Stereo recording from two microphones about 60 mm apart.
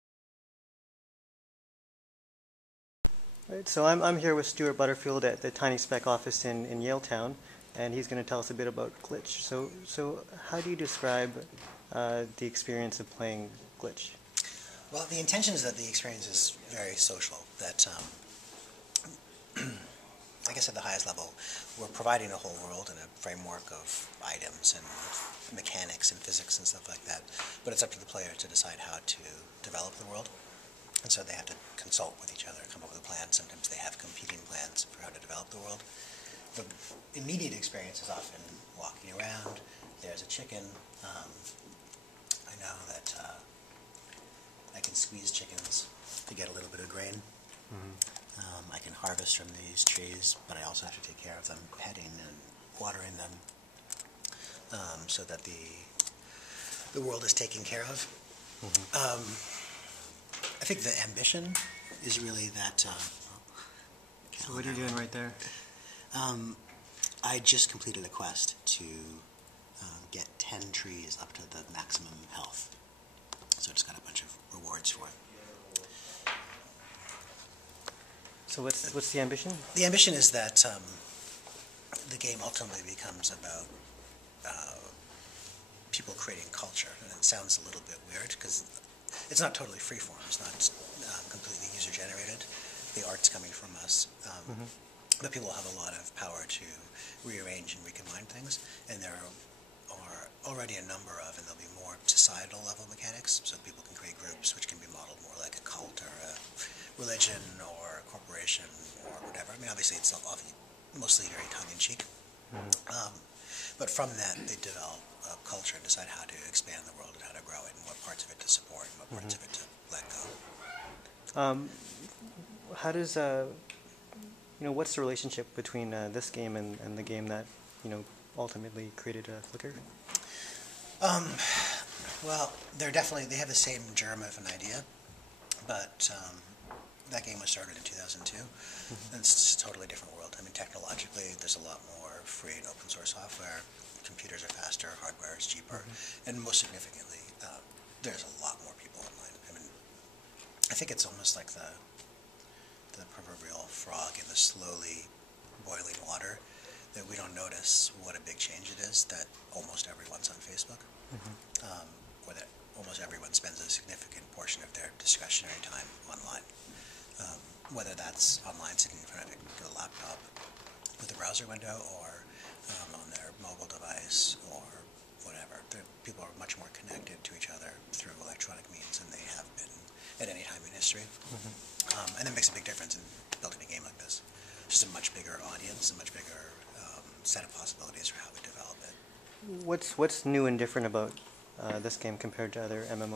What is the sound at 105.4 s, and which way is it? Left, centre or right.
Whispering, centre.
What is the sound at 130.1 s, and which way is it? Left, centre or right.
Speech, centre.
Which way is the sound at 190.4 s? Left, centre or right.
Centre.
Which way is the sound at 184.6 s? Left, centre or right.
Centre.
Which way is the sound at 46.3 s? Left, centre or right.
Right.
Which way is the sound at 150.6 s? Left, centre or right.
Centre.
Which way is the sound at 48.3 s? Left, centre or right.
Right.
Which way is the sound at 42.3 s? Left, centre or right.
Centre.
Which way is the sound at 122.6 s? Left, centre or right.
Centre.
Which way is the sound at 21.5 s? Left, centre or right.
Centre.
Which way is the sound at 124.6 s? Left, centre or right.
Centre.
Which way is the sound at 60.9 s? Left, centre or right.
Right.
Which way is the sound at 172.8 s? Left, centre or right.
Centre.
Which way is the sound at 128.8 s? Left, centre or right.
Centre.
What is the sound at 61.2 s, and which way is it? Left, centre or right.
Speech, right.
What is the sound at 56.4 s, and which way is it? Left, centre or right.
Speech, centre.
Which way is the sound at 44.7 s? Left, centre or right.
Centre.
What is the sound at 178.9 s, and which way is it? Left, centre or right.
Whispering, centre.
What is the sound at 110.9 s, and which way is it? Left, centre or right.
Speech, centre.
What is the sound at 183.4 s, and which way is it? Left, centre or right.
Whispering, centre.